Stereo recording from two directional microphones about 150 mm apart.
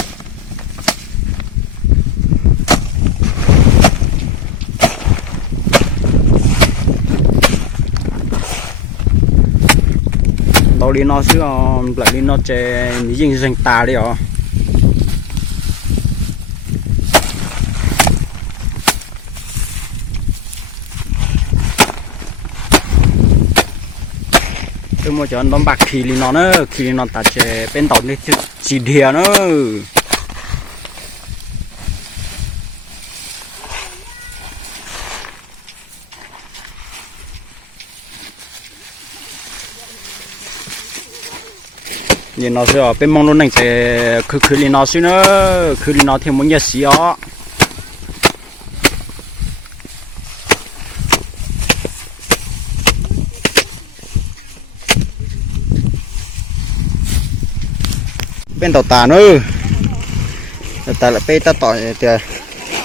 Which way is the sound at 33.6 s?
10° left (ahead or behind).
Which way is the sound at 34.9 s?
Centre (ahead or behind).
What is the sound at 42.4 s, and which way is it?
Speech, centre (ahead or behind).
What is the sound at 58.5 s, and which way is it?
Speech, 5° right (ahead or behind).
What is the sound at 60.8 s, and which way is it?
Speech, 5° right (ahead or behind).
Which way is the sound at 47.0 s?
10° left (ahead or behind).